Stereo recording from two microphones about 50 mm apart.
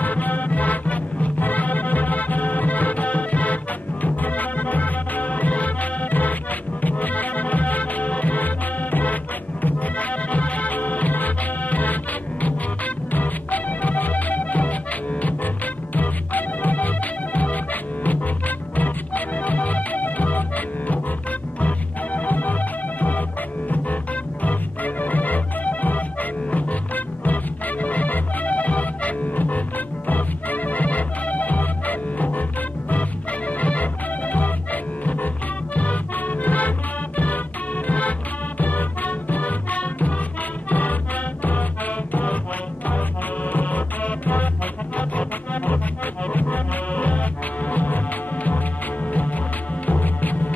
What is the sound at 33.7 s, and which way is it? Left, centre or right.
Music, left.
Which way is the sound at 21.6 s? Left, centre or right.
Left.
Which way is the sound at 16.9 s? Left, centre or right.
Left.